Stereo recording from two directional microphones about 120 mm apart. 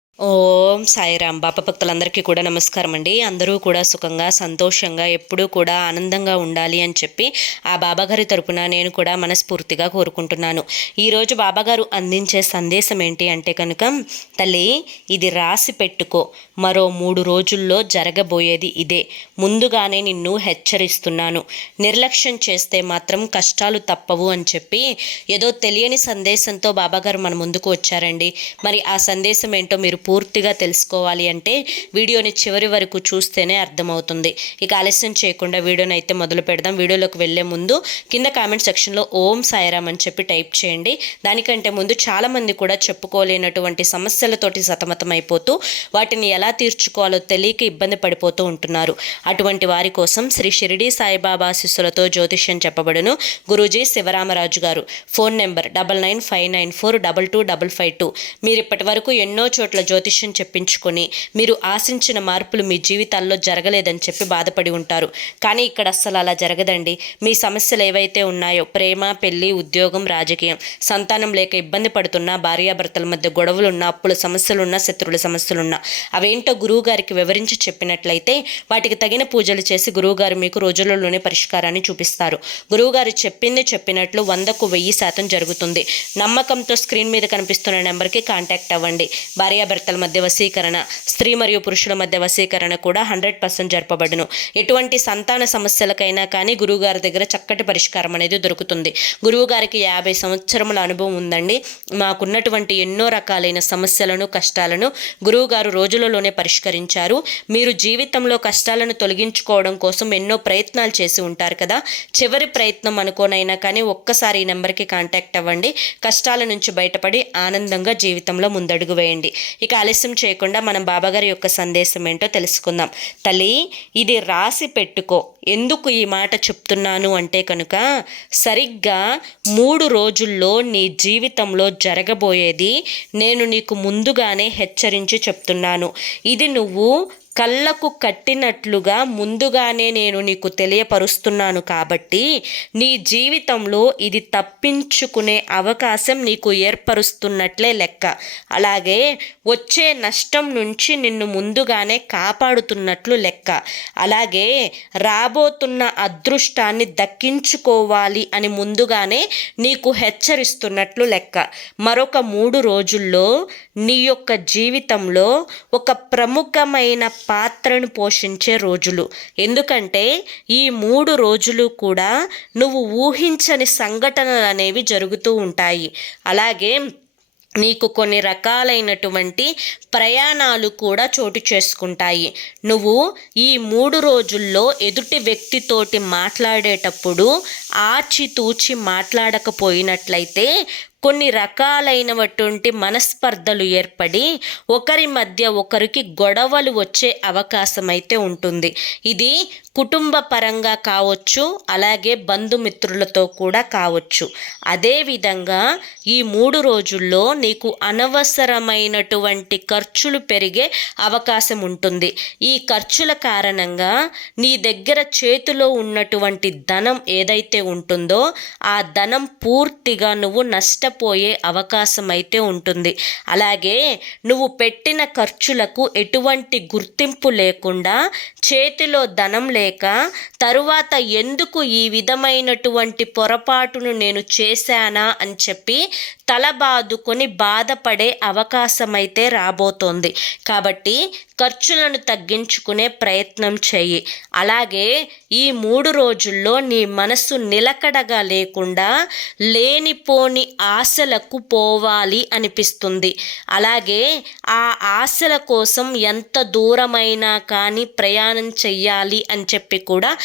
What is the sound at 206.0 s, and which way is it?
Speech, 30° left (ahead or behind).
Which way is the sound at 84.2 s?
45° left (ahead or behind).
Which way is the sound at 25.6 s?
35° left (ahead or behind).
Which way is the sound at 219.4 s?
35° left (ahead or behind).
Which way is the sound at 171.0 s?
40° left (ahead or behind).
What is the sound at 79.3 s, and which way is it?
Speech, 45° left (ahead or behind).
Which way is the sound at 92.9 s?
30° left (ahead or behind).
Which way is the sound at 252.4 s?
25° left (ahead or behind).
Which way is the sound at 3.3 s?
55° left (ahead or behind).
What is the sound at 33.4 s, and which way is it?
Speech, 30° left (ahead or behind).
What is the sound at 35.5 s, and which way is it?
Speech, 45° left (ahead or behind).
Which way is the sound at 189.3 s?
40° left (ahead or behind).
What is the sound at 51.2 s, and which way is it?
A woman's voice, 55° left (ahead or behind).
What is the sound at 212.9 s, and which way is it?
A woman's voice, 25° left (ahead or behind).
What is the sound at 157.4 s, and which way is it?
Speech, 30° left (ahead or behind).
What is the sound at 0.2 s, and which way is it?
Speech, 40° left (ahead or behind).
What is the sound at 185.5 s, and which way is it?
Speech, 40° left (ahead or behind).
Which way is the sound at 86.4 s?
45° left (ahead or behind).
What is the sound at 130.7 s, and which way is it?
Speech, 25° left (ahead or behind).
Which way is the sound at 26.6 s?
50° left (ahead or behind).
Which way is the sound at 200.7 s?
50° left (ahead or behind).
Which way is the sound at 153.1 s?
25° left (ahead or behind).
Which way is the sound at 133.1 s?
20° left (ahead or behind).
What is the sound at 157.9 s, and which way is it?
Speech, 20° left (ahead or behind).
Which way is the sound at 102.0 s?
30° left (ahead or behind).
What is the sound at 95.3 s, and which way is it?
A woman's voice, 50° left (ahead or behind).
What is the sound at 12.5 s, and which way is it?
Speech, 40° left (ahead or behind).